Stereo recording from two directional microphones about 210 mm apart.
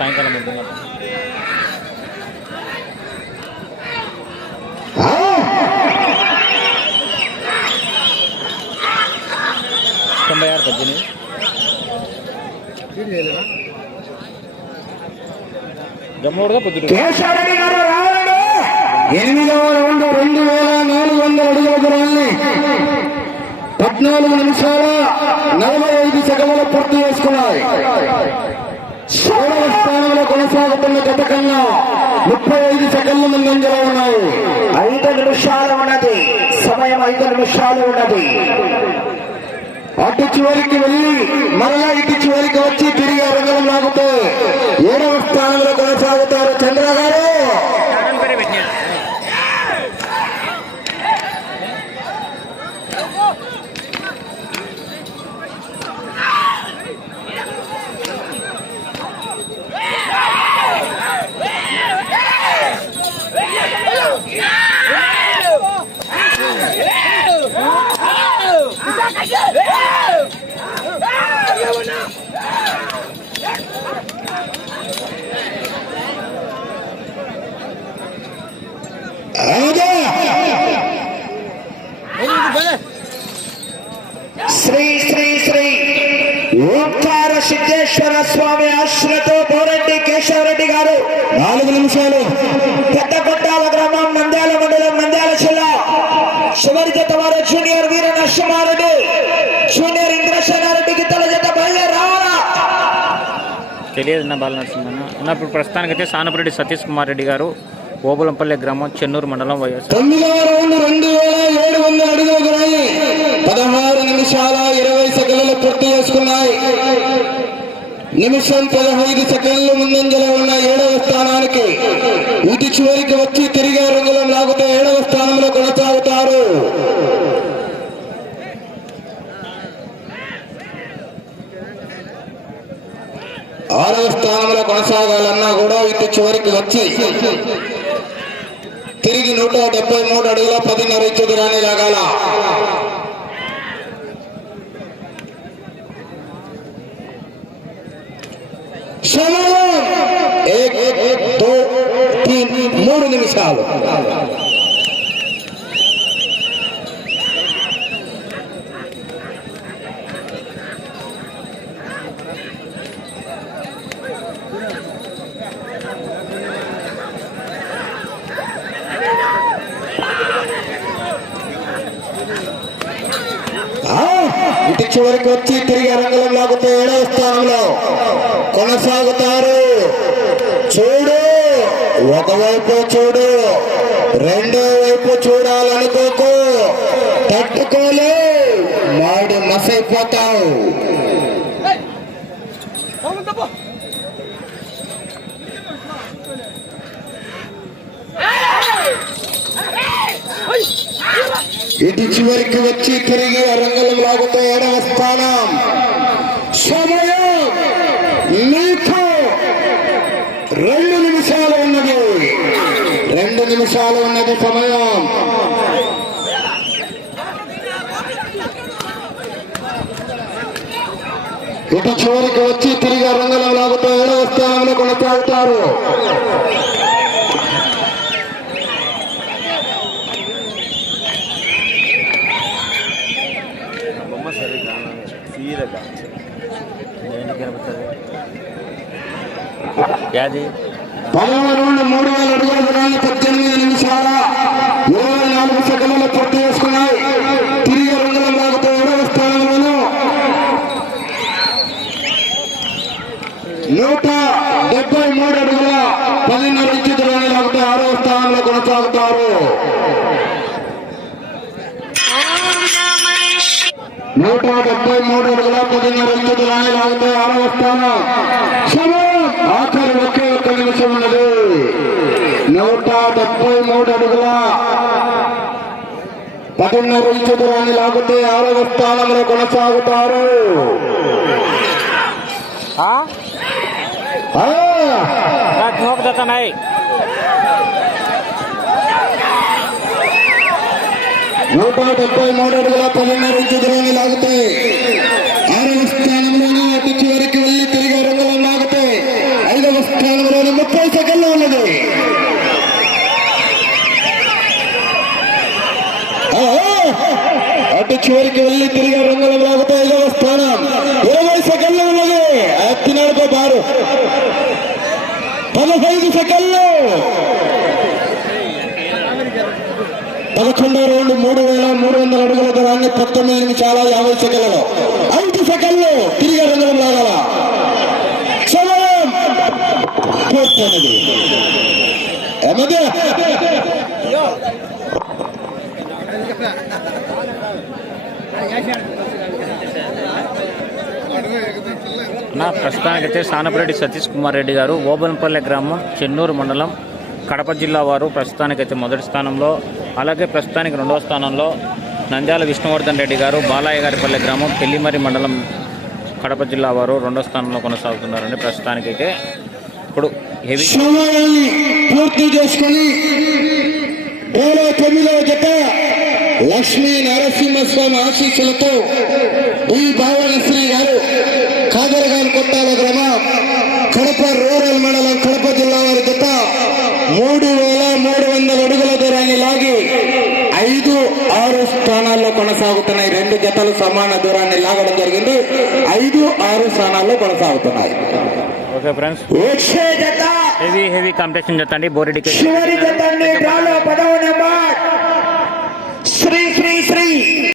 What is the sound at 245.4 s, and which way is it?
A man's voice, 10° left (ahead or behind).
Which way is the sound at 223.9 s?
20° left (ahead or behind).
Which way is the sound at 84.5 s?
40° right (ahead or behind).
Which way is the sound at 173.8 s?
30° right (ahead or behind).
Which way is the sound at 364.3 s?
35° right (ahead or behind).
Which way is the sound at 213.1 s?
25° right (ahead or behind).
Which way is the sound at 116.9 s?
25° right (ahead or behind).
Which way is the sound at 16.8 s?
10° left (ahead or behind).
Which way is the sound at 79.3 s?
35° right (ahead or behind).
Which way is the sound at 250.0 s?
10° left (ahead or behind).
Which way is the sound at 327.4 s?
30° right (ahead or behind).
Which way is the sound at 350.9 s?
5° right (ahead or behind).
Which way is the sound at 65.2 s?
10° left (ahead or behind).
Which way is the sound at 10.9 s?
10° left (ahead or behind).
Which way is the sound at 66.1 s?
10° left (ahead or behind).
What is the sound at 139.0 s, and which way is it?
A man's voice, 25° right (ahead or behind).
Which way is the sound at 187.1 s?
35° right (ahead or behind).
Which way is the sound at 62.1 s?
15° left (ahead or behind).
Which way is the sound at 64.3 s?
5° right (ahead or behind).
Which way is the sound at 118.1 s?
25° right (ahead or behind).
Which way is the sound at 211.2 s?
30° right (ahead or behind).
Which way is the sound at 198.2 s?
Centre (ahead or behind).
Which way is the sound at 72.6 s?
5° left (ahead or behind).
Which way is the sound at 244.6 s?
10° left (ahead or behind).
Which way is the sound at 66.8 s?
35° left (ahead or behind).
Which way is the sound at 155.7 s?
Centre (ahead or behind).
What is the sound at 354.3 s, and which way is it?
Speech, centre (ahead or behind).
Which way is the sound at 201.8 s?
50° right (ahead or behind).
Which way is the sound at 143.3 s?
5° right (ahead or behind).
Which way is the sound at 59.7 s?
Centre (ahead or behind).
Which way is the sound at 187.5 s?
40° right (ahead or behind).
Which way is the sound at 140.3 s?
25° right (ahead or behind).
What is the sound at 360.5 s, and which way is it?
A man's voice, 30° right (ahead or behind).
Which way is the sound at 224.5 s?
5° left (ahead or behind).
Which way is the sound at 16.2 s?
45° left (ahead or behind).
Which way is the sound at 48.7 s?
10° left (ahead or behind).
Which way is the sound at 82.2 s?
5° left (ahead or behind).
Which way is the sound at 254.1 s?
10° left (ahead or behind).